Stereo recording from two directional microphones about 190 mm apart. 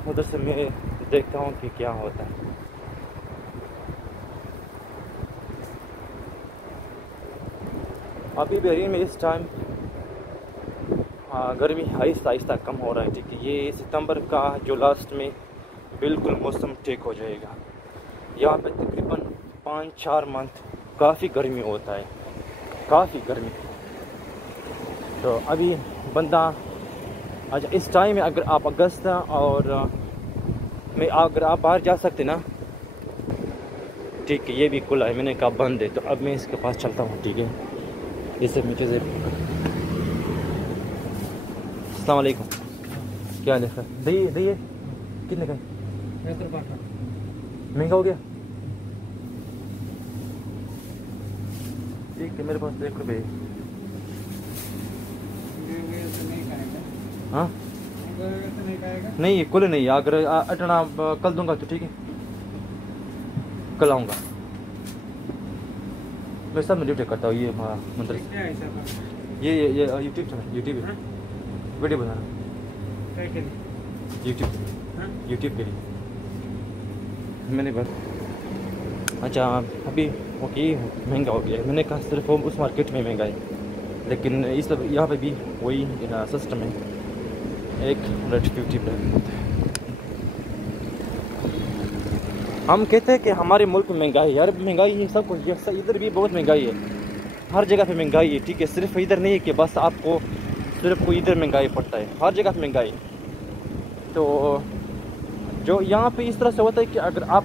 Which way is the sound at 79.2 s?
5° left (ahead or behind).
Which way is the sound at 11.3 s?
10° left (ahead or behind).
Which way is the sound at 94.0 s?
30° left (ahead or behind).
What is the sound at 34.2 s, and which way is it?
Speech, centre (ahead or behind).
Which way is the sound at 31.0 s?
10° left (ahead or behind).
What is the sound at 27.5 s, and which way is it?
Speech, 10° left (ahead or behind).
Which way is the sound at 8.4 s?
10° left (ahead or behind).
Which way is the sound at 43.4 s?
10° left (ahead or behind).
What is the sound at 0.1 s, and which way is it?
Speech, 10° left (ahead or behind).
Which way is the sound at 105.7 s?
5° left (ahead or behind).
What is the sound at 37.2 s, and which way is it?
Speech, 25° left (ahead or behind).